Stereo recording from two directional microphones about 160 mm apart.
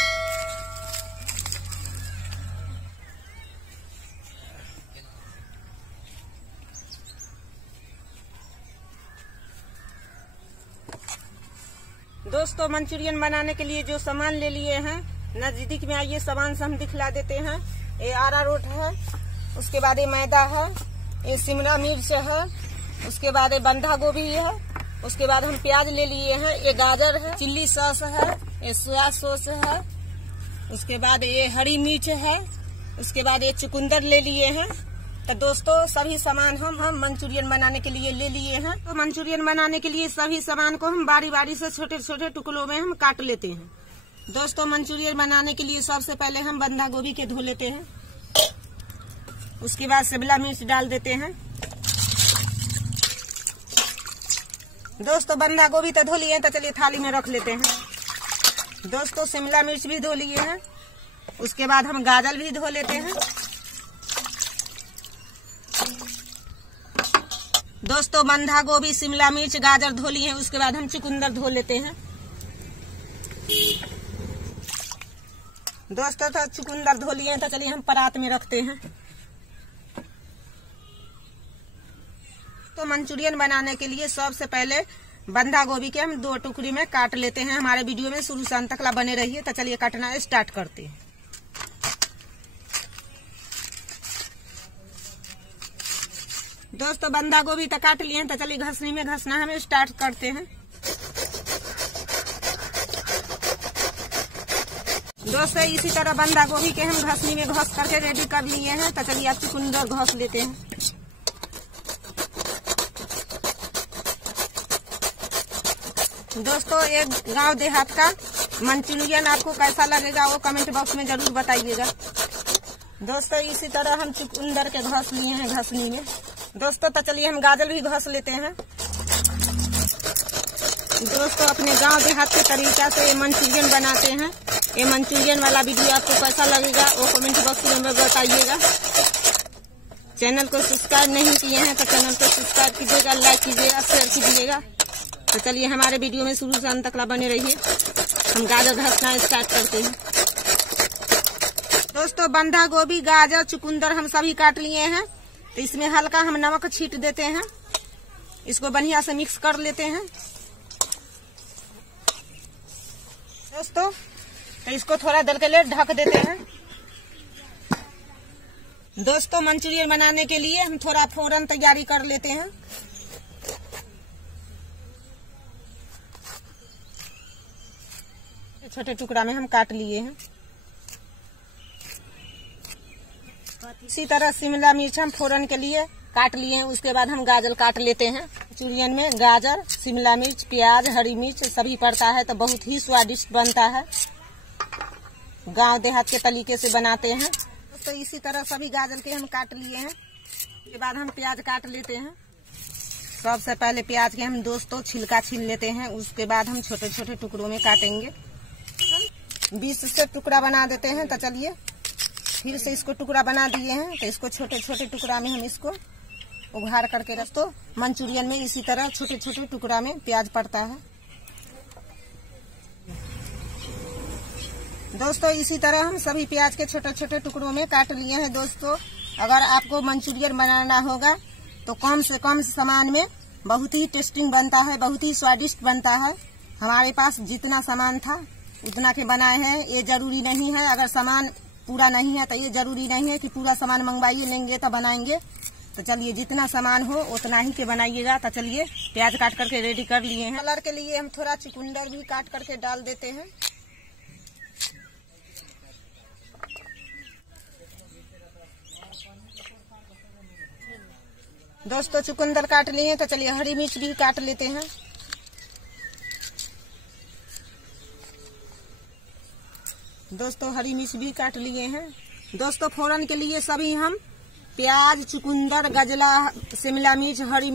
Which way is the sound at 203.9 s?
5° left (ahead or behind).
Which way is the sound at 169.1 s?
45° left (ahead or behind).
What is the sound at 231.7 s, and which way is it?
Speech, 20° left (ahead or behind).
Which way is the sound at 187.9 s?
Centre (ahead or behind).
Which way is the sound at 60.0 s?
15° right (ahead or behind).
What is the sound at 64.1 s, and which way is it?
Trickle, centre (ahead or behind).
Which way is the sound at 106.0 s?
15° right (ahead or behind).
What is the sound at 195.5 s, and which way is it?
Speech, 25° left (ahead or behind).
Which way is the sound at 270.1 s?
30° left (ahead or behind).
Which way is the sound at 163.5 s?
20° right (ahead or behind).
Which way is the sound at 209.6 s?
20° left (ahead or behind).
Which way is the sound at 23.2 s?
25° left (ahead or behind).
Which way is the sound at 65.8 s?
Centre (ahead or behind).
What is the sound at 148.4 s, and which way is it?
Speech, centre (ahead or behind).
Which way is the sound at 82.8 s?
Centre (ahead or behind).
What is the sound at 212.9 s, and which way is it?
Speech, 15° left (ahead or behind).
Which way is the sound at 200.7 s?
15° left (ahead or behind).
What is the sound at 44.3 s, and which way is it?
Speech, 25° left (ahead or behind).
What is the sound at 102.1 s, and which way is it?
Rub, 15° right (ahead or behind).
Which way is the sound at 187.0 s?
15° left (ahead or behind).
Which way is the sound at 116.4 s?
Centre (ahead or behind).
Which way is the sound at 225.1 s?
25° left (ahead or behind).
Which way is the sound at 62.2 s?
Centre (ahead or behind).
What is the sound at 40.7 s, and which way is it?
Speech, 15° left (ahead or behind).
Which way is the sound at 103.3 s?
5° right (ahead or behind).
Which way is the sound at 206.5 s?
15° left (ahead or behind).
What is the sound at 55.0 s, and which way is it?
Speech, 25° right (ahead or behind).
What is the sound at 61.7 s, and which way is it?
Speech, 15° right (ahead or behind).